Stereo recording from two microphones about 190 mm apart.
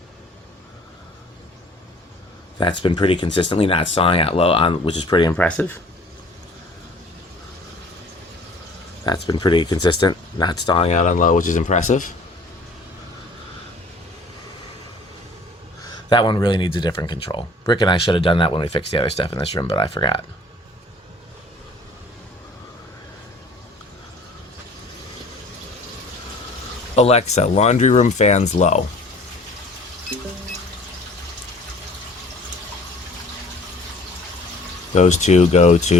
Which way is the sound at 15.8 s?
20° left (ahead or behind).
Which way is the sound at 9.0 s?
20° left (ahead or behind).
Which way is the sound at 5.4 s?
5° left (ahead or behind).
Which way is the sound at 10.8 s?
40° left (ahead or behind).